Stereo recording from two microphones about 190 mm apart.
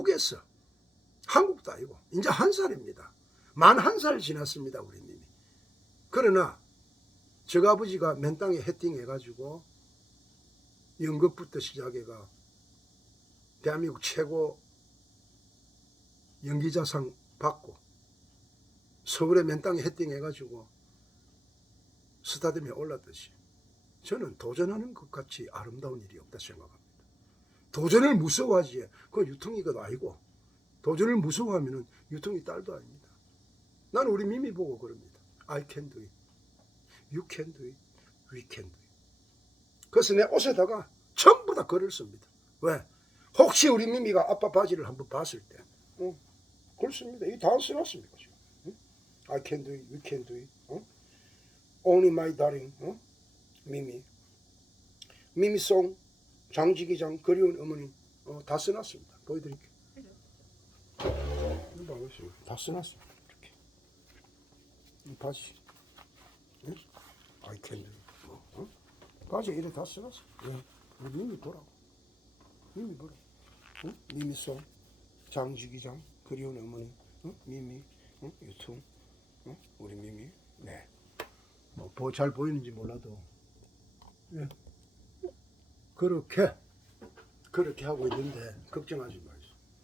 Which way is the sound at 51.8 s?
Centre (ahead or behind).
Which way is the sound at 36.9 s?
Centre (ahead or behind).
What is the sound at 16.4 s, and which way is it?
Speech, centre (ahead or behind).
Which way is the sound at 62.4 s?
25° left (ahead or behind).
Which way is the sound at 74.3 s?
20° left (ahead or behind).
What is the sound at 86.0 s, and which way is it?
Speech, 10° right (ahead or behind).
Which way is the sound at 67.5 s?
15° left (ahead or behind).